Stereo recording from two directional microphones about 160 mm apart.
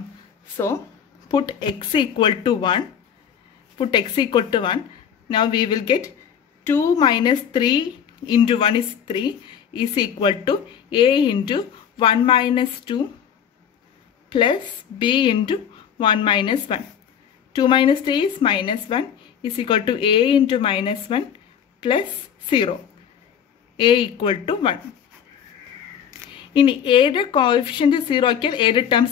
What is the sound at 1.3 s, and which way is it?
A woman's voice, 25° left (ahead or behind).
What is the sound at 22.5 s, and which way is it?
Speech, 35° left (ahead or behind).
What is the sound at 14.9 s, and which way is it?
Speech, 30° left (ahead or behind).